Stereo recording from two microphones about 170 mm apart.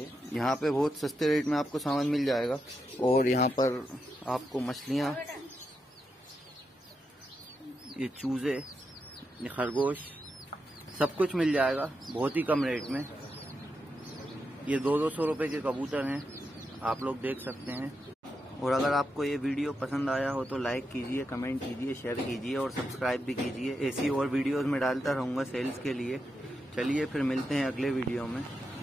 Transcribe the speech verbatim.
यहाँ पे बहुत सस्ते रेट में आपको सामान मिल जाएगा। और यहाँ पर आपको मछलियाँ, ये चूजे, ये खरगोश, सब कुछ मिल जाएगा बहुत ही कम रेट में। ये दो दो सौ रुपये के कबूतर हैं, आप लोग देख सकते हैं। और अगर आपको ये वीडियो पसंद आया हो तो लाइक कीजिए, कमेंट कीजिए, शेयर कीजिए और सब्सक्राइब भी कीजिए। ऐसी और वीडियोस में डालता रहूँगा सेल्स के लिए। चलिए फिर मिलते हैं अगले वीडियो में।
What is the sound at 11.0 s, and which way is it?
Speech, 5° right (ahead or behind).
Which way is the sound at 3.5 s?
20° left (ahead or behind).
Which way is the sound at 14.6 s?
10° right (ahead or behind).